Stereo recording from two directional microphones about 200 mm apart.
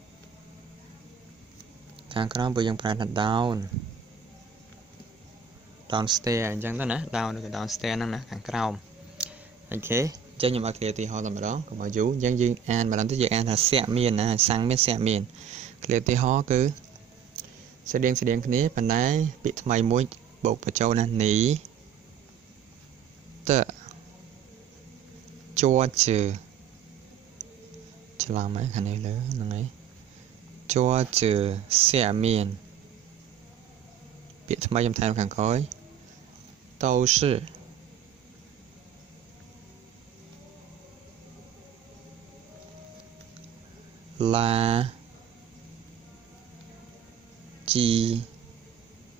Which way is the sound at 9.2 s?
10° right (ahead or behind).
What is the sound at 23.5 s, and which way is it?
Speech, 35° right (ahead or behind).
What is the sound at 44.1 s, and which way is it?
Speech, 25° right (ahead or behind).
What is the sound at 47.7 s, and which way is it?
Speech, 30° right (ahead or behind).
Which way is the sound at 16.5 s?
35° right (ahead or behind).